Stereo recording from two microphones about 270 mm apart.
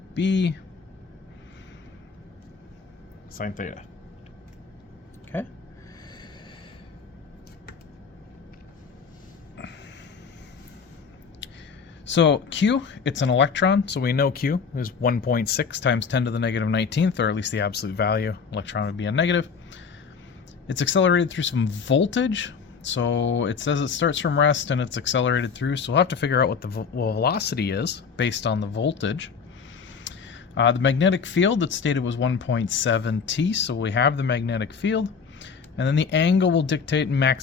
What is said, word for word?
b sine theta. Okay. So Q, it's an electron, so we know Q is one point six times ten to the negative nineteenth, or at least the absolute value. Electron would be a negative. It's accelerated through some voltage, so it says it starts from rest and it's accelerated through, so we'll have to figure out what the vo velocity is based on the voltage. Uh, the magnetic field that's stated was one point seven T, so we have the magnetic field, and then the angle will dictate max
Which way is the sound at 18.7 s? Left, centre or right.
Left.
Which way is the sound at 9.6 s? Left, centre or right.
Left.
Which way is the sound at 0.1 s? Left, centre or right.
Left.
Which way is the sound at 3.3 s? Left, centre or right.
Left.